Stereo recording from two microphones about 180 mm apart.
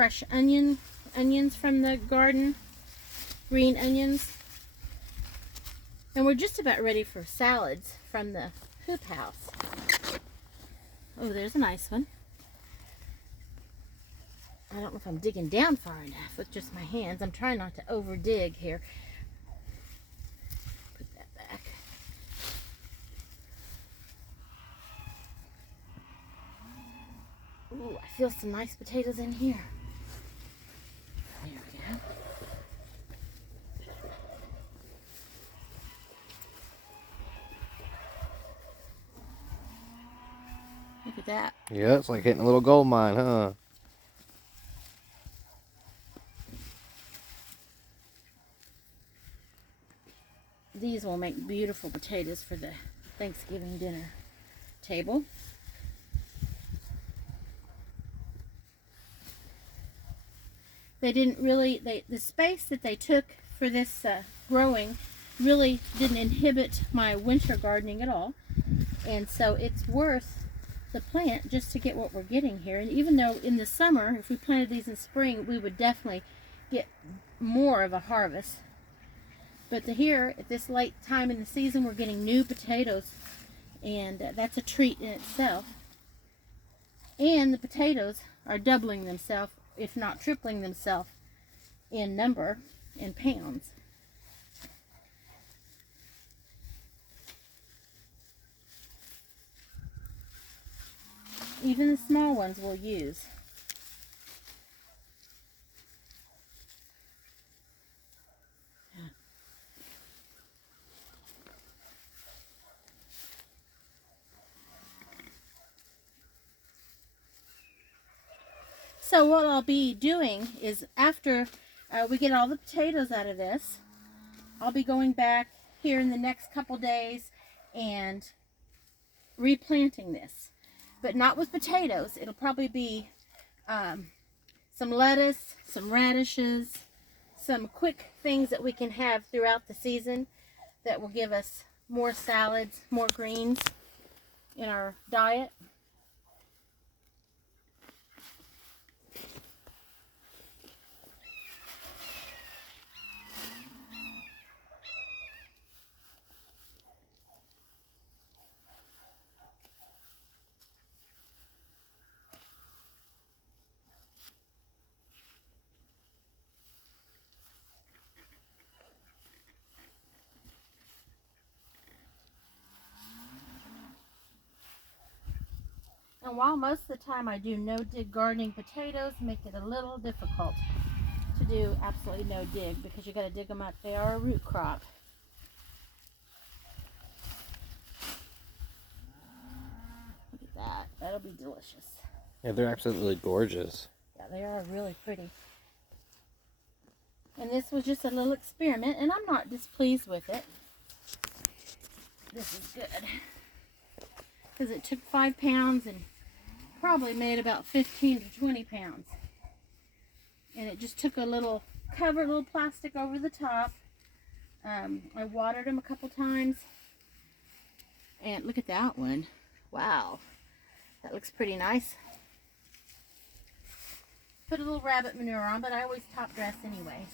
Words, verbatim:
fresh onion, onions from the garden, green onions. And we're just about ready for salads from the hoop house. Oh, there's a nice one. I don't know if I'm digging down far enough with just my hands. I'm trying not to over dig here. Put that back. Ooh, I feel some nice potatoes in here. There we go. Look at that. Yeah, it's like hitting a little gold mine, huh? These will make beautiful potatoes for the Thanksgiving dinner table. They didn't really, they, the space that they took for this uh, growing really didn't inhibit my winter gardening at all. And so it's worth the plant just to get what we're getting here. And even though in the summer, if we planted these in spring, we would definitely get more of a harvest. But the, here, at this late time in the season, we're getting new potatoes, and uh, that's a treat in itself. And the potatoes are doubling themselves, if not tripling themselves, in number, in pounds. Even the small ones we'll use. So what I'll be doing is after uh, we get all the potatoes out of this, I'll be going back here in the next couple days and replanting this. But not with potatoes. It'll probably be um, some lettuce, some radishes, some quick things that we can have throughout the season that will give us more salads, more greens in our diet. And while most of the time I do no-dig gardening, potatoes make it a little difficult to do absolutely no-dig because you got to dig them up. They are a root crop. Look at that. That'll be delicious. Yeah, they're absolutely gorgeous. Yeah, they are really pretty. And this was just a little experiment, and I'm not displeased with it. This is good. Because it took five pounds and probably made about fifteen to twenty pounds. And it just took a little cover, little plastic over the top. Um, I watered them a couple times. And look at that one. Wow. That looks pretty nice. Put a little rabbit manure on, but I always top dress anyway.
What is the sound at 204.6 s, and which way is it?
Speech, 30° left (ahead or behind).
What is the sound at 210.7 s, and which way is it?
Speech, 25° left (ahead or behind).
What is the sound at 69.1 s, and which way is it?
Speech, 25° left (ahead or behind).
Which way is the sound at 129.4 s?
25° left (ahead or behind).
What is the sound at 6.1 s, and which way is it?
Speech, 30° left (ahead or behind).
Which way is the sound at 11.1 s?
30° left (ahead or behind).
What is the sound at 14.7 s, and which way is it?
Speech, 20° left (ahead or behind).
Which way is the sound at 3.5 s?
35° left (ahead or behind).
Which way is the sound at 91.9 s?
20° left (ahead or behind).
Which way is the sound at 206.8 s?
25° left (ahead or behind).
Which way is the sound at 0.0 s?
30° left (ahead or behind).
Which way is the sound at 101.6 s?
25° left (ahead or behind).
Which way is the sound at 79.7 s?
25° left (ahead or behind).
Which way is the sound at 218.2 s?
25° left (ahead or behind).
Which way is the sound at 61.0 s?
40° left (ahead or behind).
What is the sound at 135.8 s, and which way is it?
Speech, 30° left (ahead or behind).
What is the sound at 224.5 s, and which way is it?
A woman's voice, 15° left (ahead or behind).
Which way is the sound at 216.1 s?
35° left (ahead or behind).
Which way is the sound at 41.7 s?
5° right (ahead or behind).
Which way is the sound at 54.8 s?
30° left (ahead or behind).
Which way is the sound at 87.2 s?
25° left (ahead or behind).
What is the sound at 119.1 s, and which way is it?
A woman's voice, 25° left (ahead or behind).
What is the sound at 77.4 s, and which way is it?
Speech, 20° left (ahead or behind).